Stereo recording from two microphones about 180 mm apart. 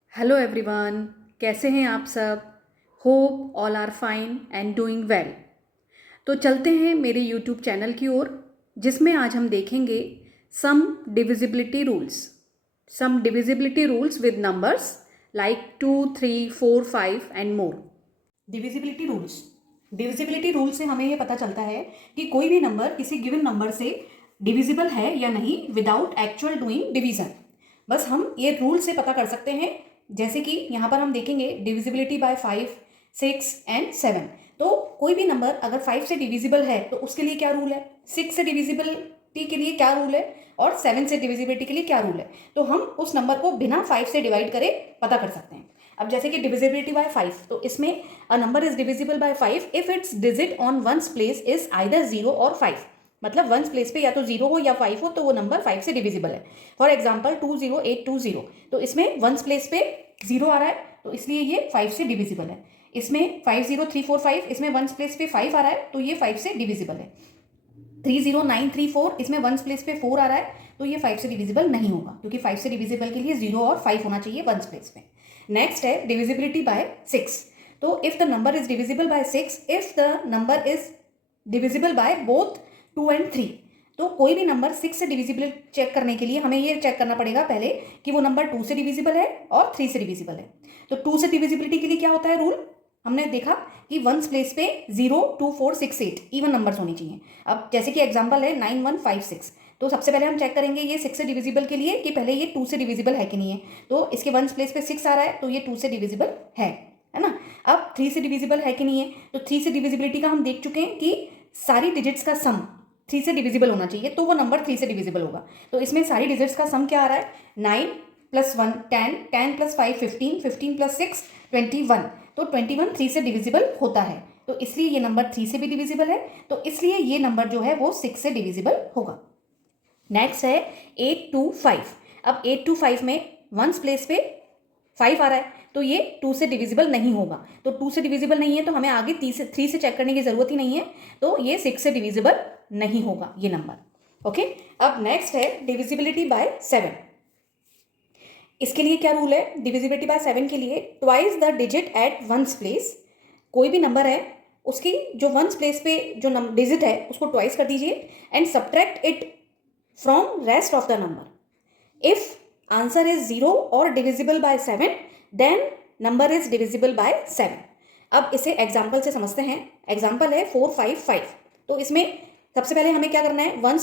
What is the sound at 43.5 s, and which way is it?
A woman's voice, 45° right (ahead or behind).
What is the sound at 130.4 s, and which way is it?
A woman's voice, 60° right (ahead or behind).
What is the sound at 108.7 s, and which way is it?
A woman's voice, 55° right (ahead or behind).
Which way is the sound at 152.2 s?
55° right (ahead or behind).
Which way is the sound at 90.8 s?
55° right (ahead or behind).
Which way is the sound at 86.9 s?
55° right (ahead or behind).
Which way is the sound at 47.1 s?
55° right (ahead or behind).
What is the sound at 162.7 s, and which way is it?
A woman's voice, 50° right (ahead or behind).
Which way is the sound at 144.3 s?
45° right (ahead or behind).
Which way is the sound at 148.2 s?
50° right (ahead or behind).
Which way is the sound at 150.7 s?
50° right (ahead or behind).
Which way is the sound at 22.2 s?
50° right (ahead or behind).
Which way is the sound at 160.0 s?
55° right (ahead or behind).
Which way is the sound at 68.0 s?
55° right (ahead or behind).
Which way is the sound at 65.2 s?
55° right (ahead or behind).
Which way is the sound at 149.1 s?
50° right (ahead or behind).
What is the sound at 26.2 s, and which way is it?
A woman's voice, 50° right (ahead or behind).